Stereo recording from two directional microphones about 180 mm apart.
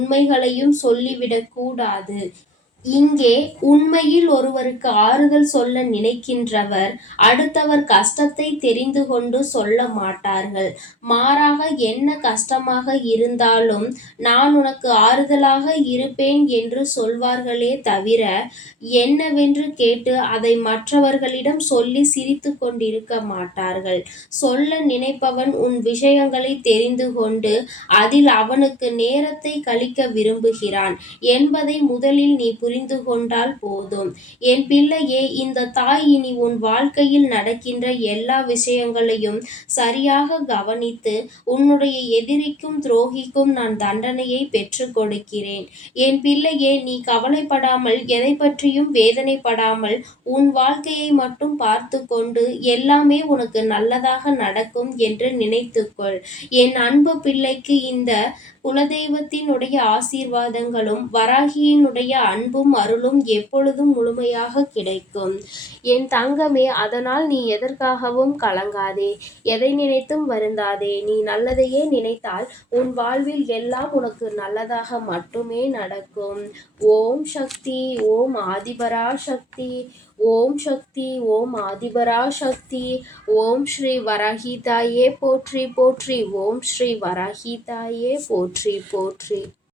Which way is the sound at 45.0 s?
40° left (ahead or behind).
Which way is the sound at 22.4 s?
40° left (ahead or behind).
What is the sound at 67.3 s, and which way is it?
Speech, 15° left (ahead or behind).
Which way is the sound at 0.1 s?
40° left (ahead or behind).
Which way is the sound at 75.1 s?
20° left (ahead or behind).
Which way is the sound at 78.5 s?
15° left (ahead or behind).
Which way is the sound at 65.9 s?
15° left (ahead or behind).